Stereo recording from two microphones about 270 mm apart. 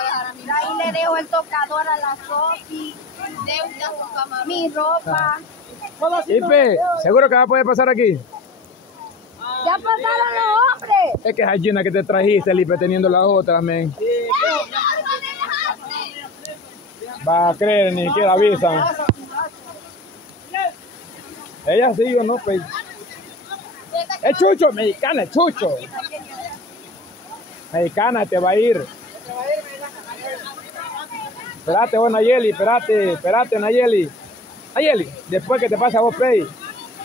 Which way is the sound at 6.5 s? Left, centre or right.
Left.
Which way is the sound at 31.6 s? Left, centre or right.
Centre.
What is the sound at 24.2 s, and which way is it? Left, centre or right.
Speech, centre.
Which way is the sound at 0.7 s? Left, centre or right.
Centre.